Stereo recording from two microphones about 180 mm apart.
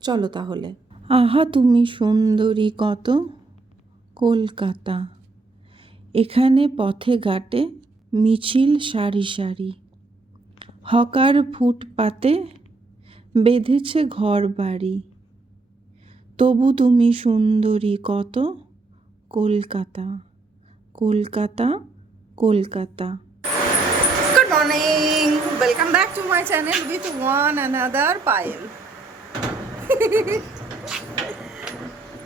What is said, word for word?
চলো তাহলে। আহা তুমি সুন্দরী কত কলকাতা, এখানে পথে ঘাটে মিছিল সারি সারি, হকার ফুটপাতে বেঁধেছে ঘর বাড়ি, তবু তুমি সুন্দরী কত Kolkata Kolkata Kolkata. Good morning, welcome back to my channel with one another Payel.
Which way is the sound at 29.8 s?
15° right (ahead or behind).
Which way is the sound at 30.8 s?
Centre (ahead or behind).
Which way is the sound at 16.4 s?
30° right (ahead or behind).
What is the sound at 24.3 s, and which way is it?
A woman's voice, centre (ahead or behind).